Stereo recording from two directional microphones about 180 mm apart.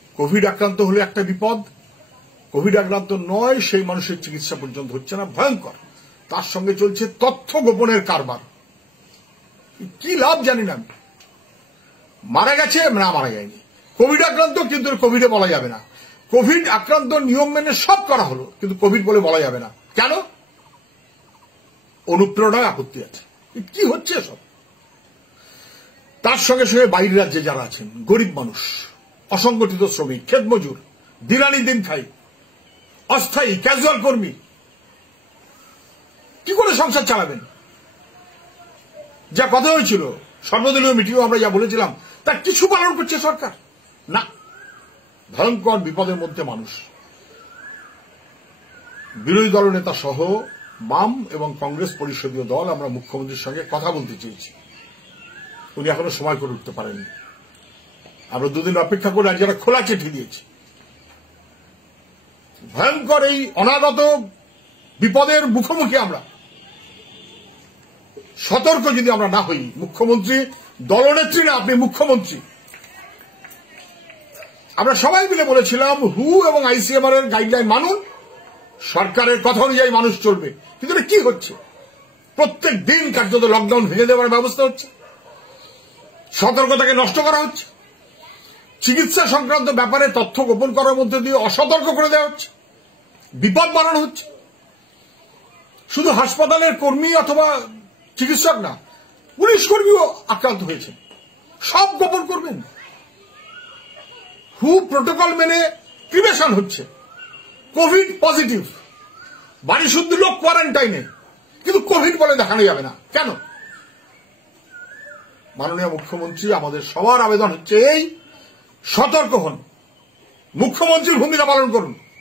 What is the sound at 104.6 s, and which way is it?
Speech, 25° left (ahead or behind).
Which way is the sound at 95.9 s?
30° left (ahead or behind).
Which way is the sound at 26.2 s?
20° left (ahead or behind).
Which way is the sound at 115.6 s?
30° left (ahead or behind).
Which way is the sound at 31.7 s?
10° left (ahead or behind).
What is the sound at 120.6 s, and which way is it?
Speech, 25° left (ahead or behind).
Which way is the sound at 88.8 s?
30° left (ahead or behind).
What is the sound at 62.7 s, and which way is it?
A man's voice, 25° left (ahead or behind).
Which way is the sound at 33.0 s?
30° left (ahead or behind).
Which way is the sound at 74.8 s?
25° left (ahead or behind).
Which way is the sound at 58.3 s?
25° left (ahead or behind).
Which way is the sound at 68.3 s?
25° left (ahead or behind).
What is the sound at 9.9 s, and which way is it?
A man's voice, 25° left (ahead or behind).